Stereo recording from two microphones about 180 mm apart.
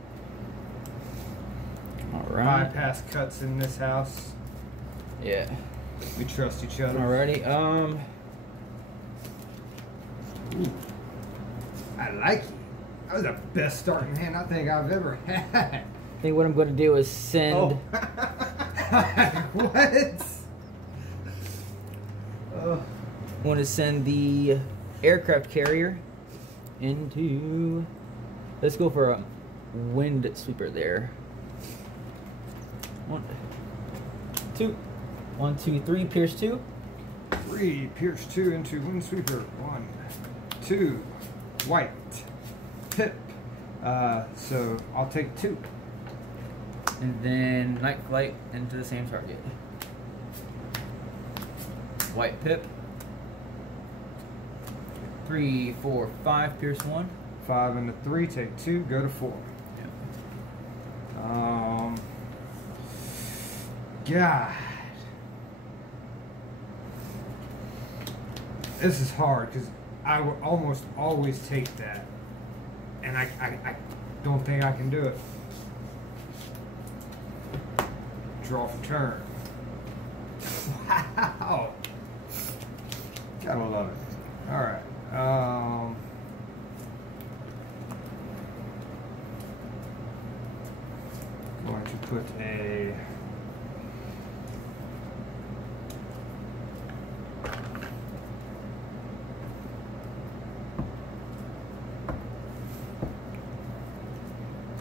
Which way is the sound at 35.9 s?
30° right (ahead or behind).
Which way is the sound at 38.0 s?
60° left (ahead or behind).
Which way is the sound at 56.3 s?
60° right (ahead or behind).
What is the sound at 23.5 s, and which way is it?
Speech, 55° right (ahead or behind).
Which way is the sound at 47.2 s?
65° right (ahead or behind).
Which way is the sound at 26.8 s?
40° right (ahead or behind).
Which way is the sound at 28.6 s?
40° right (ahead or behind).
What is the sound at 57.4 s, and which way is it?
Speech, 60° left (ahead or behind).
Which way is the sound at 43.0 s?
65° left (ahead or behind).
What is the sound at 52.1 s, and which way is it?
Speech, 65° right (ahead or behind).